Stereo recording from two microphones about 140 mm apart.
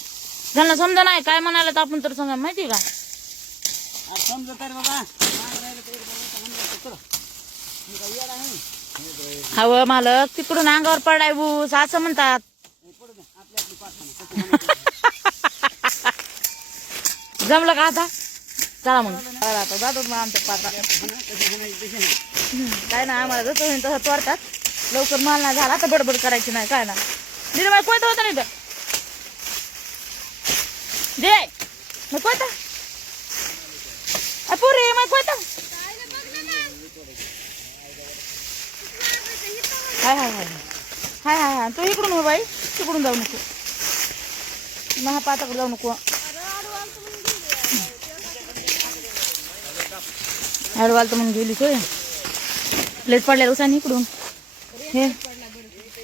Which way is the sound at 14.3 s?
Centre (ahead or behind).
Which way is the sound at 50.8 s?
Centre (ahead or behind).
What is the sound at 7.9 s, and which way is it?
Speech, centre (ahead or behind).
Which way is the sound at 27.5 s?
15° left (ahead or behind).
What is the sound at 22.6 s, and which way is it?
Sizzle, 10° left (ahead or behind).